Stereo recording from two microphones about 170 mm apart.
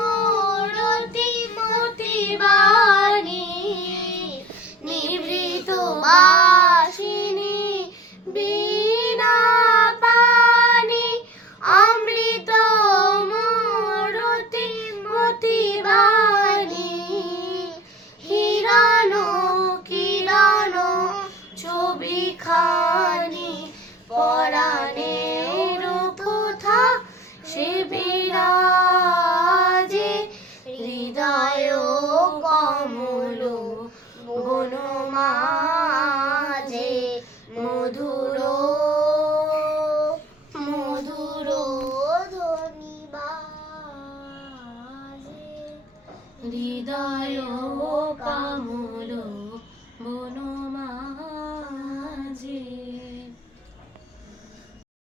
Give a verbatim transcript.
হৃদয় কামল বনমাঝে।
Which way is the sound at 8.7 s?
15° left (ahead or behind).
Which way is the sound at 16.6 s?
25° left (ahead or behind).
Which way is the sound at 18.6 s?
5° left (ahead or behind).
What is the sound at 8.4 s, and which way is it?
Child singing, 25° left (ahead or behind).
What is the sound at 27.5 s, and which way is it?
Child singing, 20° left (ahead or behind).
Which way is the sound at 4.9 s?
15° left (ahead or behind).